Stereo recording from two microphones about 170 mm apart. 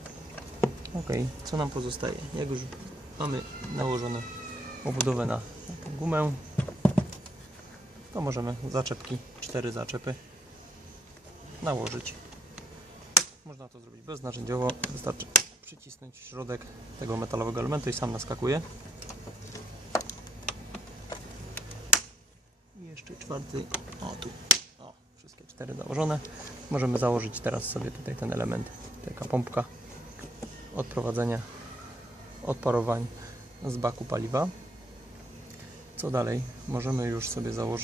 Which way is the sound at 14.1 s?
15° right (ahead or behind).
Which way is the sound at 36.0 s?
15° right (ahead or behind).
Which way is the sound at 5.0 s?
5° right (ahead or behind).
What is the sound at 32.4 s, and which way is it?
Speech, 10° right (ahead or behind).